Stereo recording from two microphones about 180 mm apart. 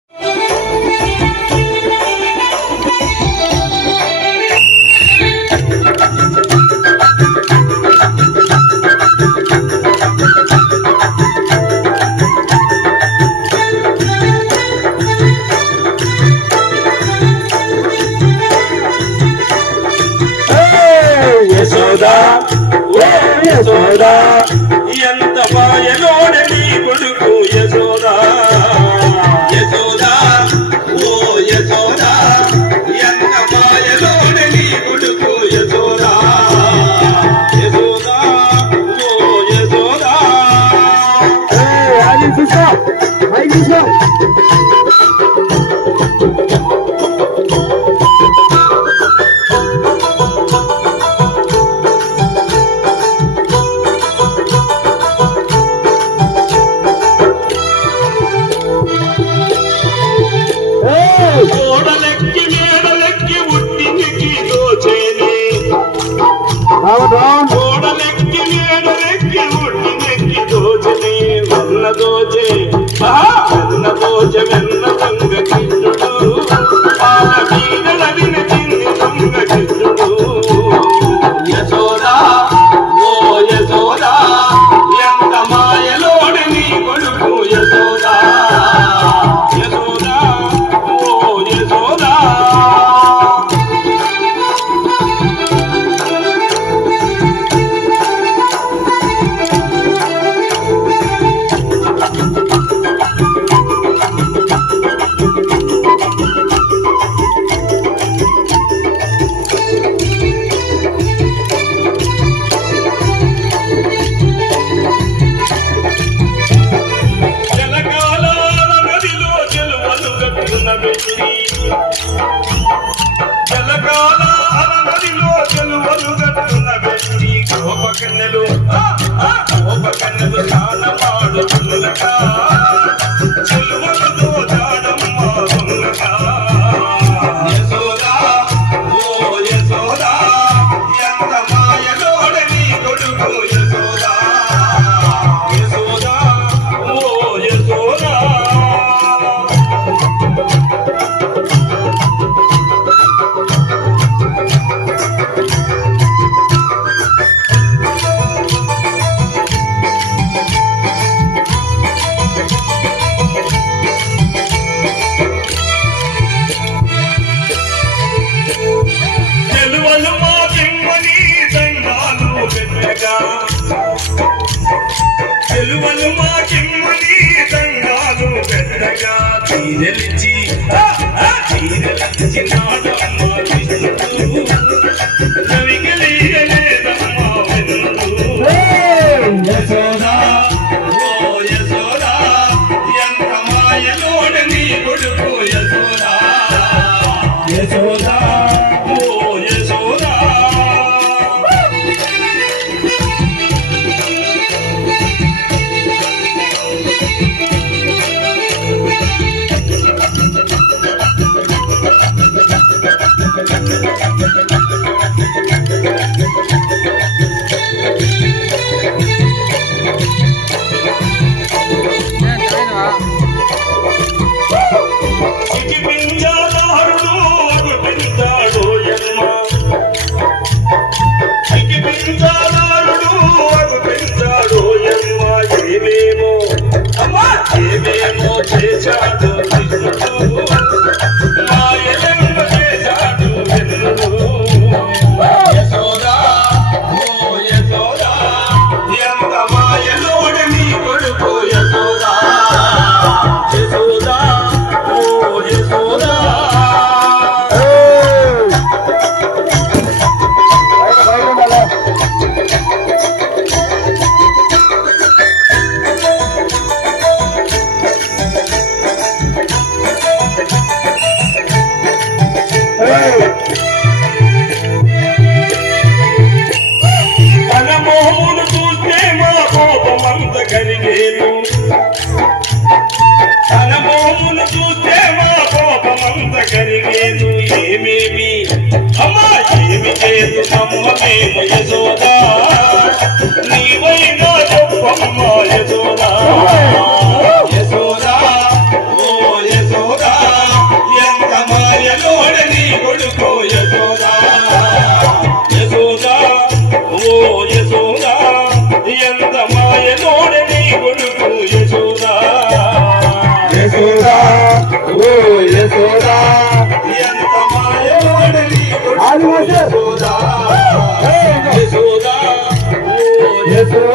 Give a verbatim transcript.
యశోదా ఓ యశోదా ఎంత బాయలోనే నీ కొడుకు యశోదా యశోదా ఓ యశోదా ఎంత బాయలోనే నీ కొడుకు యశోదా యశోదా ఓ యశోదా ఆది చూసా హై చూసా ఓడలెక్కి మేడలెక్కి ఉట్టినెక్కి దోచని వెన్న దోచే వెన్న దోచ వెన్న దొంగ కృష్ణుడు పాల బీడలవిన చిన్ని దొంగ కృష్ణుడు యశోదా ఓ యశోదా ఎంత మాయలోని నీ కొడుకు యశోదా యశోదా ఓ యశోదా జలకాల నదిలో చెలువలు గట్టున పెట్టి గోపకన్నెలు గోపకన్నెలు స్నానమాడుతున్నక చెలువలతో జాడమ్మ ఉన్నక యశోదా ఓ యశోదా ఎంత మాయలోడ నీ కొడుకు యశోదా యశోదా ఓ యశోదా చెలువలు మా కిమ్మని దండాలు పెద్దగా Yashoda, oh Yashoda, Yashoda.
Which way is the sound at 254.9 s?
15° left (ahead or behind).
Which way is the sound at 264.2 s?
70° left (ahead or behind).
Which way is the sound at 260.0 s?
40° left (ahead or behind).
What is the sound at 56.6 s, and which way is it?
Jingle bell, 60° left (ahead or behind).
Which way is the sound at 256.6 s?
25° left (ahead or behind).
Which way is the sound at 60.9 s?
35° left (ahead or behind).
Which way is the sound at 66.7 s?
20° left (ahead or behind).